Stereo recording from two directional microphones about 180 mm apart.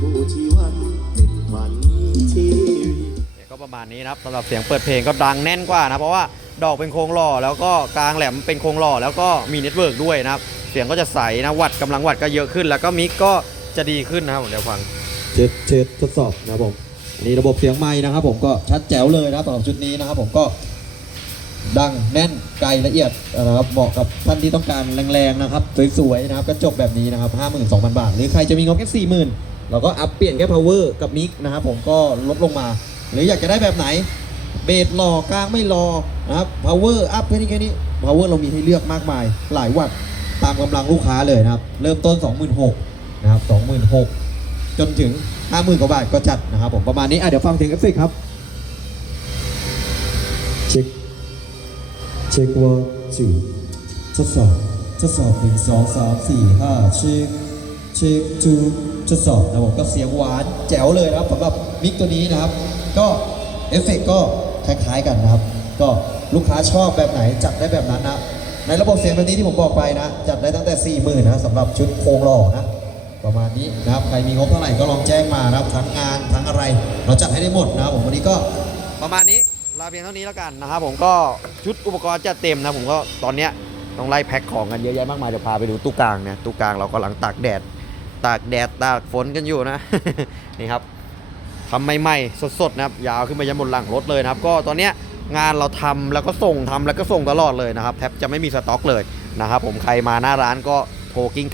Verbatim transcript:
ก็ประมาณนี้นะครับสำหรับเสียงเปิดเพลงก็ดังแน่นกว่านะเพราะว่าดอกเป็นโครงหล่อแล้วก็กลางแหลมเป็นโครงหล่อแล้วก็มีเน็ตเวิร์กด้วยนะครับเสียงก็จะใสนะวัดกำลังวัดก็เยอะขึ้นแล้วก็มิกก็จะดีขึ้นนะครับเดี๋ยวฟังเช็ดเช็ดทดสอบนะครับผมอันนี้ระบบเสียงไมค์นะครับผมก็ชัดแจ๋วเลยนะครับสำหรับชุดนี้นะครับผมก็ดังแน่นไกลละเอียดนะครับเหมาะกับท่านที่ต้องการแรงๆนะครับสวยๆนะครับกระจกแบบนี้นะครับ ห้าหมื่นสองพัน บาทหรือใครจะมีงบแค่ สี่หมื่น เราก็อัพเปลี่ยนแค่ power กับมิกนะครับผมก็ลดลงมาหรืออยากจะได้แบบไหนเบสหล่อกลางไม่หล่อนะครับ power up แค่นี้แค่นี้ power เรามีให้เลือกมากมายหลายวัตต์ตามกำลังลูกค้าเลยนะครับเริ่มต้น สองหมื่นหกพัน นะครับ สองหมื่นหกพัน จนถึง ห้าหมื่น กว่าบาทก็จัดนะครับผมประมาณนี้อ่ะเดี๋ยวฟังเสียงเอฟเฟกต์ครับเช็คเช็คว่าจุดทดสอบทดสอบหนึ่ง สอง สาม สี่ ห้าเช็คเช็คทูทดสอบนะผมก็เสียงหวานแจ๋วเลยนะครับสำหรับมิกตัวนี้นะครับก็เอฟเฟกต์ก็คล้ายๆกันนะครับก็ลูกค้าชอบแบบไหนจัดได้แบบนั้นนะในระบบเสียงแบบนี้ที่ผมบอกไปนะจัดได้ตั้งแต่ สี่หมื่น นะสำหรับชุดโครงหล่อนะประมาณนี้นะครับใครมีงบเท่าไหร่ก็ลองแจ้งมานะครับทั้งงานทั้งอะไรเราจัดให้ได้หมดนะครับผมวันนี้ก็ประมาณนี้ลาเพียงเท่านี้แล้วกันนะครับผมก็ชุดอุปกรณ์จัดเต็มนะผมก็ตอนเนี้ยต้องไล่แพ็คของกันเยอะแยะมากมายเดี๋ยวพาไปดูตู้กลางเนี่ยตู้กลางเรากำลังตากแดดตากแดดตากฝนกันอยู่นะ นี่ครับทำใหม่ๆสดๆนะครับยาวขึ้นไปยันบนหลังรถเลยนะครับก็ตอนเนี้ยงานเราทำแล้วก็ส่งทำแล้วก็ส่งตลอดเลยนะครับแทบจะไม่มีสต็อกเลยนะครับผมใครมาหน้าร้านก็โทรกิ้ง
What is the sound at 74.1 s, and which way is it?
A man's voice, 15° left (ahead or behind).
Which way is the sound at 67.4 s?
15° left (ahead or behind).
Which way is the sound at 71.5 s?
10° right (ahead or behind).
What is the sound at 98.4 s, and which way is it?
Speech, 25° right (ahead or behind).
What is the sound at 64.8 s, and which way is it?
A man's voice, 20° right (ahead or behind).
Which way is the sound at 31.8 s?
20° right (ahead or behind).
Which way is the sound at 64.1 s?
Centre (ahead or behind).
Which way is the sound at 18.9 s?
20° right (ahead or behind).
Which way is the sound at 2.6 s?
40° right (ahead or behind).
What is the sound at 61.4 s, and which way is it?
A man's voice, 25° right (ahead or behind).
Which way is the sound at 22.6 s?
20° right (ahead or behind).